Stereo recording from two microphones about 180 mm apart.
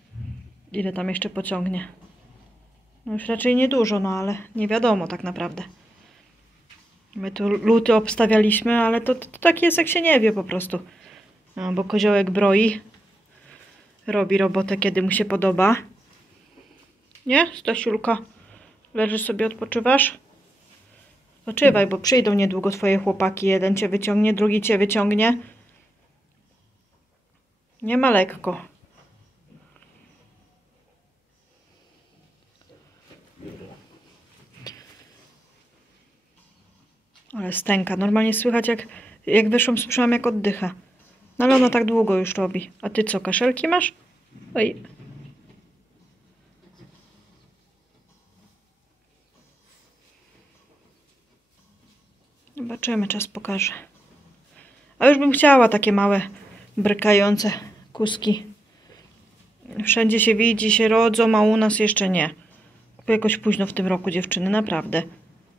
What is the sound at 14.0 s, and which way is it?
Speech, 5° left (ahead or behind).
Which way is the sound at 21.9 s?
20° left (ahead or behind).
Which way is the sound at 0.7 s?
10° left (ahead or behind).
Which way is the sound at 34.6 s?
20° left (ahead or behind).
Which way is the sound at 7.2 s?
Centre (ahead or behind).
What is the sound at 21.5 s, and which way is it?
Speech, 10° left (ahead or behind).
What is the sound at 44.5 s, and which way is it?
Speech, 10° left (ahead or behind).